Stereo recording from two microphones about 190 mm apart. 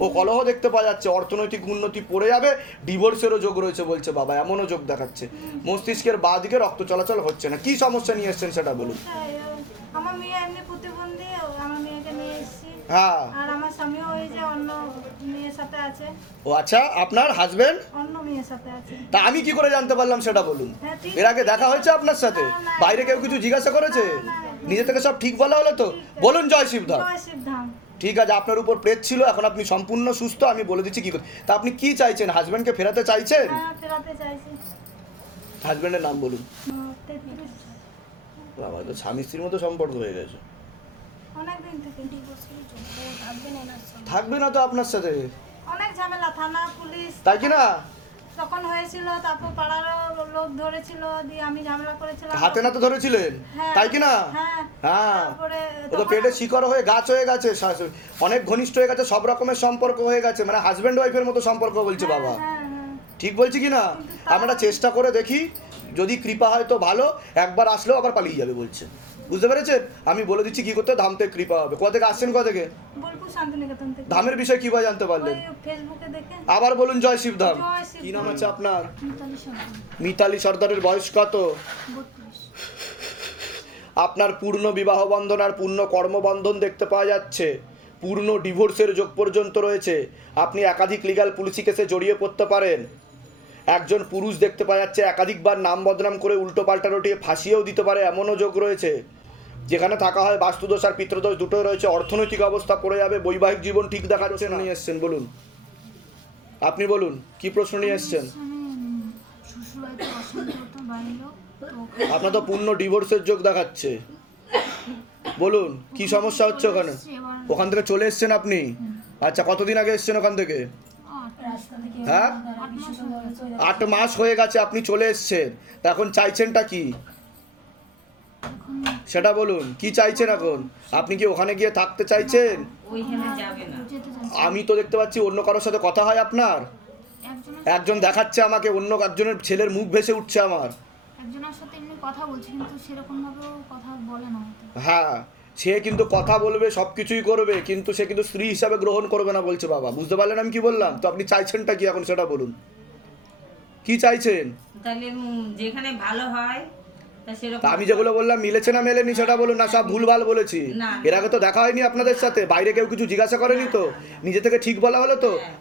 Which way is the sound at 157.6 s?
55° left (ahead or behind).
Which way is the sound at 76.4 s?
55° left (ahead or behind).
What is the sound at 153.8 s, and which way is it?
A man's voice, 55° left (ahead or behind).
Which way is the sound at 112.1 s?
45° left (ahead or behind).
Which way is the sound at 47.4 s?
55° left (ahead or behind).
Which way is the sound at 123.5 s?
55° left (ahead or behind).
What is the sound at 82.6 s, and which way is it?
Speech, 45° left (ahead or behind).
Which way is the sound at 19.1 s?
55° left (ahead or behind).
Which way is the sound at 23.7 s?
60° left (ahead or behind).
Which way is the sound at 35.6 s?
50° left (ahead or behind).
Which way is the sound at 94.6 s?
40° left (ahead or behind).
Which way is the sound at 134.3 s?
50° left (ahead or behind).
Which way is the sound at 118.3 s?
55° left (ahead or behind).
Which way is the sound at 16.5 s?
55° left (ahead or behind).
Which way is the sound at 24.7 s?
55° left (ahead or behind).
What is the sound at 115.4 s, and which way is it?
Speech, 45° left (ahead or behind).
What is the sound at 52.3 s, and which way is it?
A man's voice, 55° left (ahead or behind).